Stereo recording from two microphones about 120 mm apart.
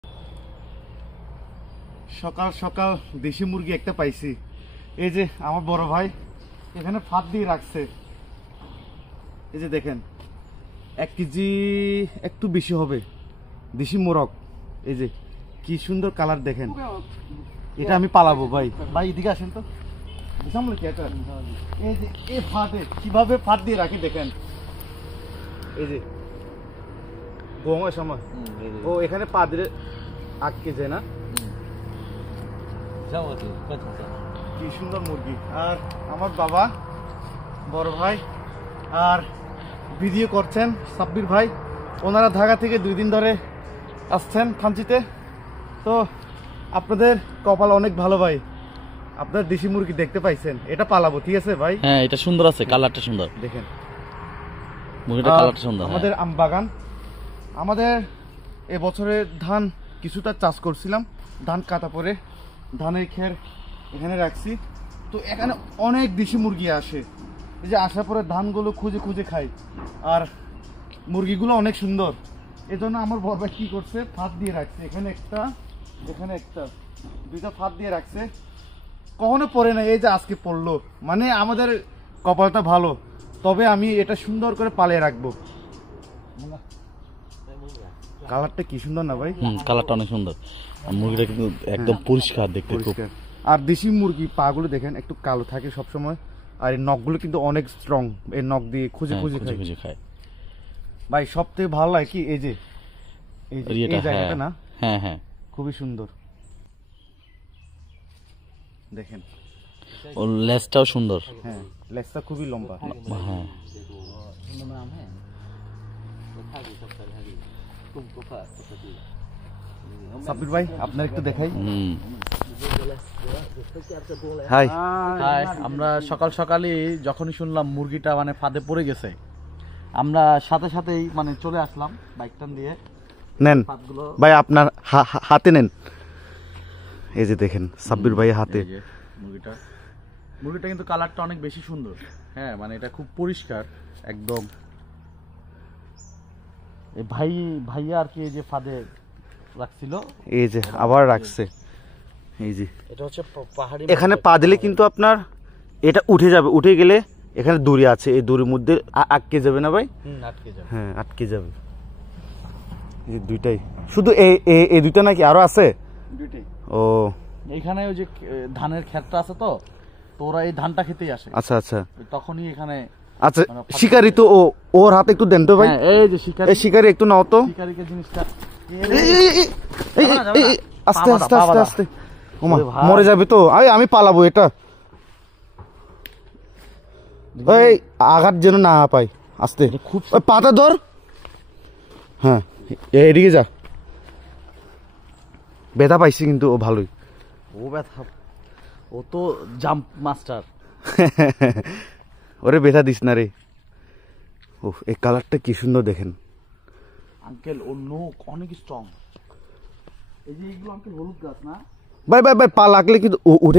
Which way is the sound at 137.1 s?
5° left (ahead or behind).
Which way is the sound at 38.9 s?
20° right (ahead or behind).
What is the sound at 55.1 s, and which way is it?
Speech, 45° right (ahead or behind).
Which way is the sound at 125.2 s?
45° right (ahead or behind).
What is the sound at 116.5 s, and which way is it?
Speech, 50° left (ahead or behind).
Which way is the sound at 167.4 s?
50° right (ahead or behind).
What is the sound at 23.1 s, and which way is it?
A man's voice, 25° right (ahead or behind).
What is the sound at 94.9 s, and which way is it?
Speech, 25° right (ahead or behind).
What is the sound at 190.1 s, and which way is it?
Speech, 35° right (ahead or behind).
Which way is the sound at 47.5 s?
20° right (ahead or behind).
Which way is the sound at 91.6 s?
75° right (ahead or behind).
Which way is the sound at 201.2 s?
5° right (ahead or behind).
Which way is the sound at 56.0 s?
20° right (ahead or behind).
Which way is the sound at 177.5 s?
40° right (ahead or behind).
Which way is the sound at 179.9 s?
25° right (ahead or behind).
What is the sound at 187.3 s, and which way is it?
Speech, 30° right (ahead or behind).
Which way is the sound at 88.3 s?
20° right (ahead or behind).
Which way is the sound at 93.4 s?
35° right (ahead or behind).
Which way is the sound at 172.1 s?
40° right (ahead or behind).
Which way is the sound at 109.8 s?
45° right (ahead or behind).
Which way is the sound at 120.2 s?
20° right (ahead or behind).